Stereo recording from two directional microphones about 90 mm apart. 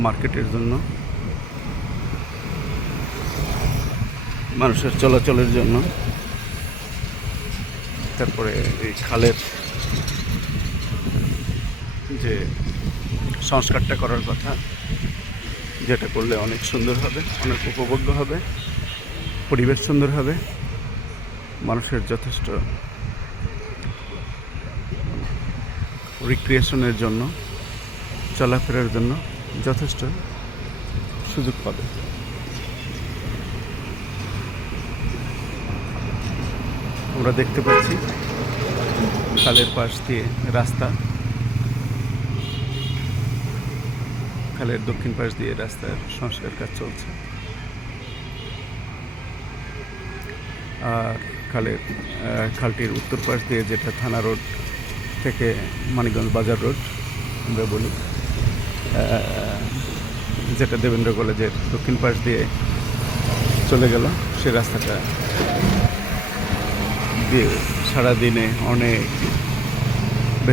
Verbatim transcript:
মার্কেটের জন্য, মানুষের চলাচলের জন্য। তারপরে এই খালের যে সংস্কারটা করার কথা, যেটা করলে অনেক সুন্দর হবে, অনেক উপভোগ্য হবে, পরিবেশ সুন্দর হবে, মানুষের যথেষ্ট রিক্রিয়েশনের জন্য, চলাফেরার জন্য যথেষ্ট সুযোগ পাবে। আমরা দেখতে পাচ্ছি খালের পাশ দিয়ে রাস্তা, খালের দক্ষিণ পাশ দিয়ে রাস্তার সংস্কার কাজ চলছে, আর খালের খালটির উত্তর পাশ দিয়ে, যেটা থানা রোড থেকে মানিকগঞ্জ বাজার রোড আমরা বলি, যেটা দেবেন্দ্র কলেজের দক্ষিণ পাশ দিয়ে চলে গেল, সে রাস্তাটা দিয়ে সারাদিনে অনেক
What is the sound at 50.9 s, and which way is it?
Speech, 10° left (ahead or behind).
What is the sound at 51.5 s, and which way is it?
Speech, 20° left (ahead or behind).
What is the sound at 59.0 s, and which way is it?
Speech, 5° left (ahead or behind).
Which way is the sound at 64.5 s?
35° left (ahead or behind).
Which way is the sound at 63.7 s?
45° left (ahead or behind).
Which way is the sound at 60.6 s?
5° left (ahead or behind).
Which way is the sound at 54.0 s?
5° left (ahead or behind).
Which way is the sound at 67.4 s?
Centre (ahead or behind).